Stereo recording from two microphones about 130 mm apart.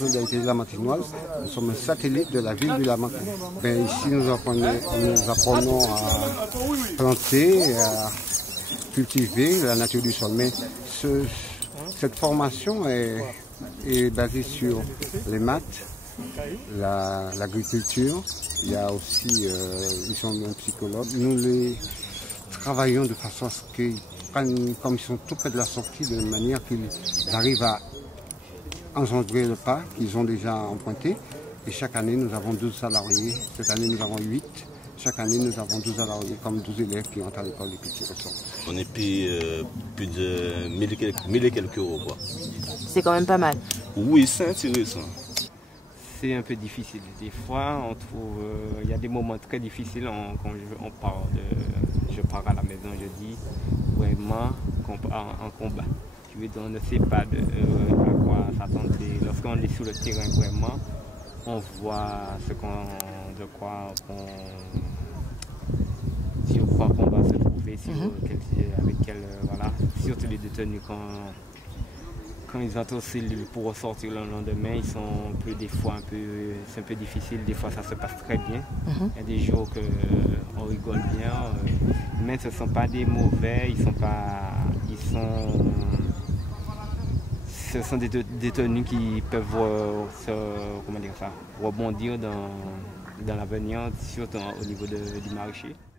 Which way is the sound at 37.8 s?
20° right (ahead or behind).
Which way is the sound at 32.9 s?
25° left (ahead or behind).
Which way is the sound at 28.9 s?
10° left (ahead or behind).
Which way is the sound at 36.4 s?
10° left (ahead or behind).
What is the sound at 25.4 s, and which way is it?
Speech, 25° left (ahead or behind).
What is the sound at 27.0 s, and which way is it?
Speech, 5° right (ahead or behind).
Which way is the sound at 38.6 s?
5° left (ahead or behind).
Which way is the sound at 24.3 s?
5° left (ahead or behind).